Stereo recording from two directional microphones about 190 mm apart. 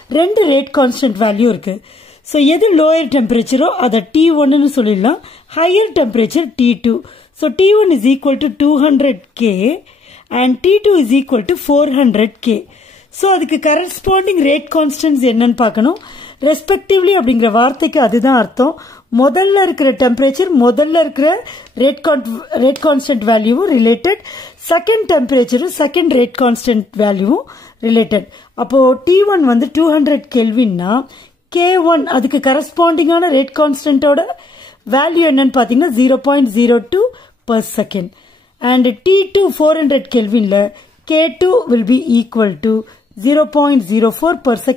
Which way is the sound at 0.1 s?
25° left (ahead or behind).